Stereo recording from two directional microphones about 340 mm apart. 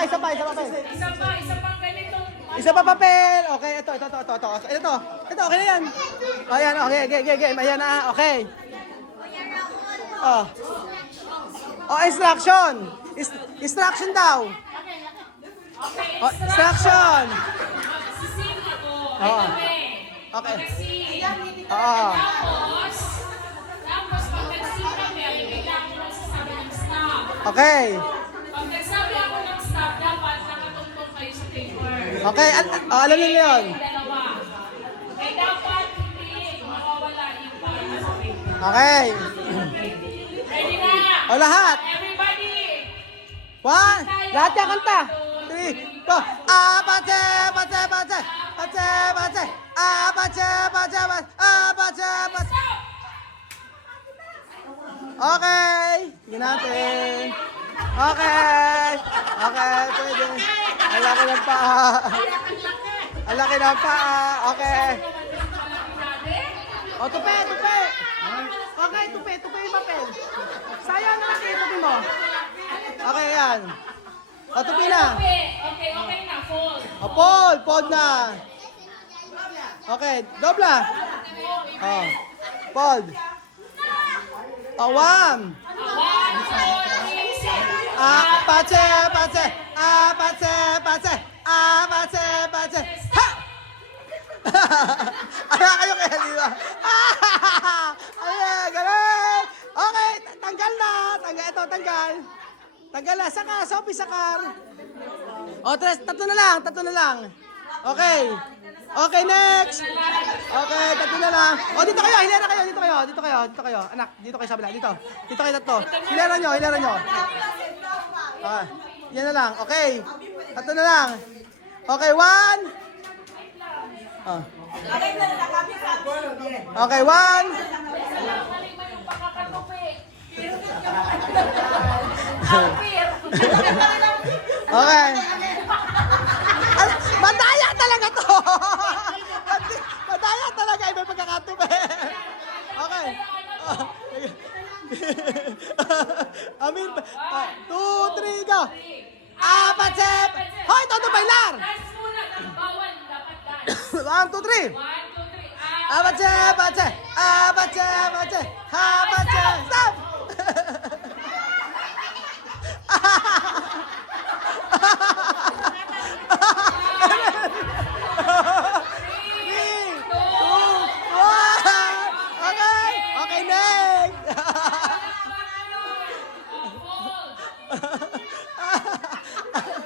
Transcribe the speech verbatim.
Isa pa, isa pa, papel. Isa pa, isa pang ganitong... Isa pa papel. Okay, ito, ito, ito, ito, ito. Ito, ito, okay na yan. Ayan, okay, okay, okay, okay. Ayan na, okay. Oh. Oh, instruction. Is instruction daw. Okay, oh, instruction. Magsising ako. Oh. Okay. Oo. Tapos, tapos pag nagsing kami, biglang ako nagsasabi ng stop. Okay. Pag nagsabi ako ng stop, dapat nakatungtong kayo sa paper. Okay, oh, alam niyo yun. Dalawa. Eh, dapat hindi mawawala yung para sa paper. Okay. Ready na? O, lahat. Everybody. One. Lahat yung kanta. Three. Go. Apache, apache, apache. Apache, apache. Apache, apache, apache. Apache, apache. Okay. Yun natin. Okay. Okay, pwede. Alaki ng paa. Alaki ng paa. Okay. O, tupe, tupe. Okay, tupe, tupe yung papel. Sayang na lang kayo, tupe mo. Okay, yan. O, tupe na. Okay, okay na, fold. O, fold, fold na. Okay, dobla. O, fold. O, one. Apache, apache, apache, apache, apache, apache. Ha! Ano kayo kaya dito? Ayan, galing! Okay, tanggal na. Tanggal, ito, tanggal. Tanggal na. Saka, Sophie, sakar. O, tres, tatlo na lang, tatlo na lang. Okay. Okay, next. Okay, tatlo na lang. O, dito kayo, hilera kayo, dito kayo, dito kayo, dito kayo. Anak, dito kayo sa bila, dito. Dito kayo tatlo. Hilera nyo, hilera nyo. Ah, yan na lang, okay. Tatlo na lang. Okay, one. Ah. Okay, one. Okay. Madaya talaga to. Madaya talaga. Iba pagkakatupi. Okay. Amin. Two, three, go. Apat, sep. Hoy, todo bailar. One, two, three. Apat, sep, apat, sep. Apat, sep, apat, sep. Apat, sep. Stop.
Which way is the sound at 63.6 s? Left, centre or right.
Centre.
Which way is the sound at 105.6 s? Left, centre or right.
Centre.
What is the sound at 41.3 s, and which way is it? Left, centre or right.
A woman's voice, centre.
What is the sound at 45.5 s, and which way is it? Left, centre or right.
Music, centre.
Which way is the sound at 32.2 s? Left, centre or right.
Centre.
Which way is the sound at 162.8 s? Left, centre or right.
Centre.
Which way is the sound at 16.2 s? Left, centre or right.
Centre.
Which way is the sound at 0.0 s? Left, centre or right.
Centre.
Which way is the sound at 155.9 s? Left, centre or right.
Centre.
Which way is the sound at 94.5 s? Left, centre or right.
Centre.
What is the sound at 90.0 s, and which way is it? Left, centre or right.
Music, centre.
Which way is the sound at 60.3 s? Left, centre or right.
Right.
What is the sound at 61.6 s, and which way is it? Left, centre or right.
Speech, centre.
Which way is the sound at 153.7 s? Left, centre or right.
Centre.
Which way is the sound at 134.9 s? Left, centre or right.
Centre.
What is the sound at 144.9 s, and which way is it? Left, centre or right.
Chuckle, centre.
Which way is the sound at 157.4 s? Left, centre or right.
Centre.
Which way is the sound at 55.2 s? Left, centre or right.
Centre.